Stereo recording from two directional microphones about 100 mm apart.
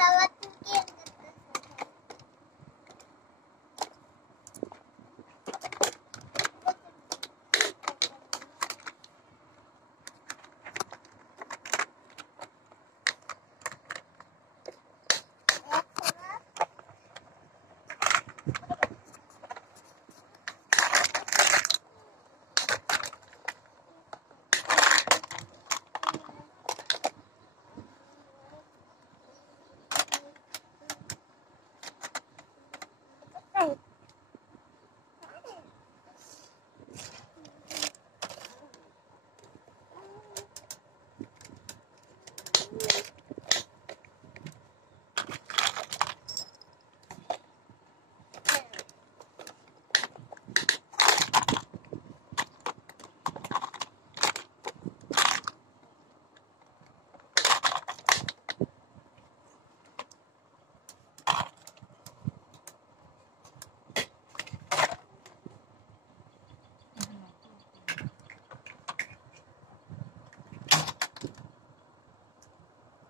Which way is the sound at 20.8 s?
30° right (ahead or behind).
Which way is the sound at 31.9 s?
25° right (ahead or behind).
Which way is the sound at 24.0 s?
25° right (ahead or behind).